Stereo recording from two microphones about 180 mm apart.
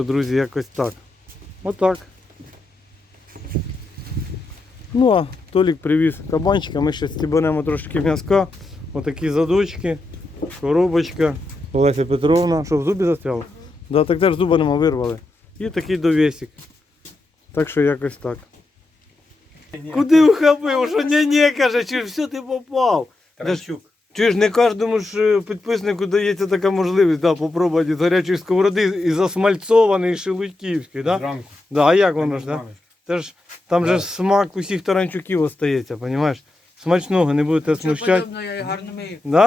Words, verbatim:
Друзі, якось так. Отак. Ну а Толік привіз кабанчика, ми ще стібанемо трошки м'язка. Отакі задочки, коробочка, Олеся Петровна. Що, в зубі застряло? Да, так теж зуба нема, вирвали. І такий довісик. Так що якось так. Ні. Куди ухабив? Що ні-ні, каже, чи все ти попав? Кравчук. Чи ж не кожному ж підписнику дається така можливість, да, попробувати з гарячої сковороди і засмальцований шелудьківський, да? Зранку. Да, а як воно ж, да? Теж, там да. же смак усіх таранчуків остається, розумієш? Смачного, не будете смущати. Це подобно, я гарно мию. Да?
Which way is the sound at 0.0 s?
Centre (ahead or behind).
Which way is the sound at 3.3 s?
60° right (ahead or behind).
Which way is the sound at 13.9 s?
30° left (ahead or behind).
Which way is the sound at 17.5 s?
10° left (ahead or behind).